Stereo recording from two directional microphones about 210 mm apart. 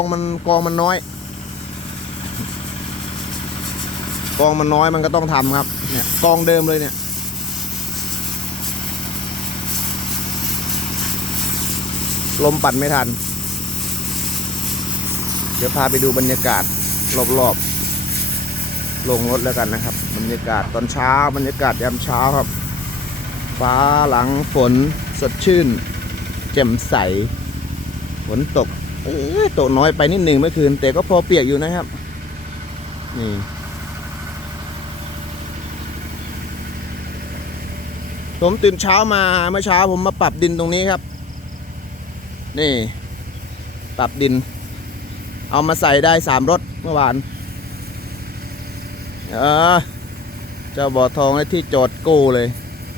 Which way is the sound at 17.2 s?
15° left (ahead or behind).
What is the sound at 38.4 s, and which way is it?
Speech, 30° left (ahead or behind).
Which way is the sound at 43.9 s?
25° left (ahead or behind).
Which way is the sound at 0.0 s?
30° left (ahead or behind).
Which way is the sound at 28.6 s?
35° left (ahead or behind).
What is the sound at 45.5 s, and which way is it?
Speech, 25° left (ahead or behind).